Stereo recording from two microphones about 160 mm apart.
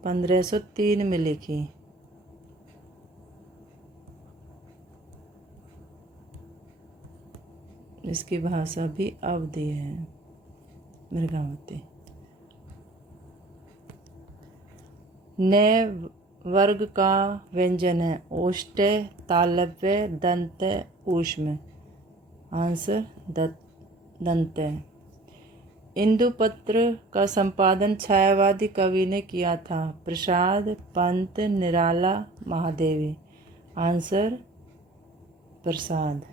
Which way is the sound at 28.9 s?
70° right (ahead or behind).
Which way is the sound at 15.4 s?
65° right (ahead or behind).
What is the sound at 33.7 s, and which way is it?
Speech, 60° right (ahead or behind).